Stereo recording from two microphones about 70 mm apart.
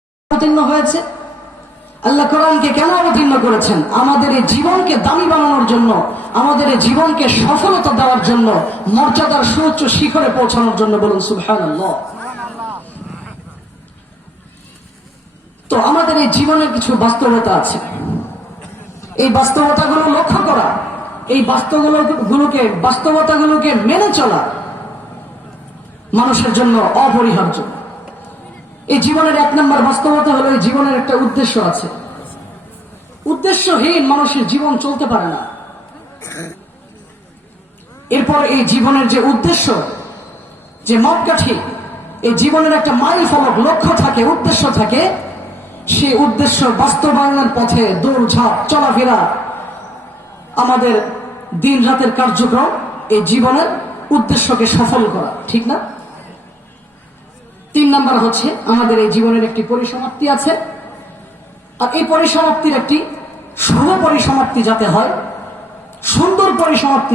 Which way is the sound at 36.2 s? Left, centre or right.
Left.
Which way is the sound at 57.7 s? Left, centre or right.
Left.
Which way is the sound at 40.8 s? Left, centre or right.
Left.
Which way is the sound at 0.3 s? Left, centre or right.
Left.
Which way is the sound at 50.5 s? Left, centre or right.
Left.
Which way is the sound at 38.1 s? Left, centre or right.
Left.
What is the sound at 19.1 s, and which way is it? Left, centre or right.
A man's voice, left.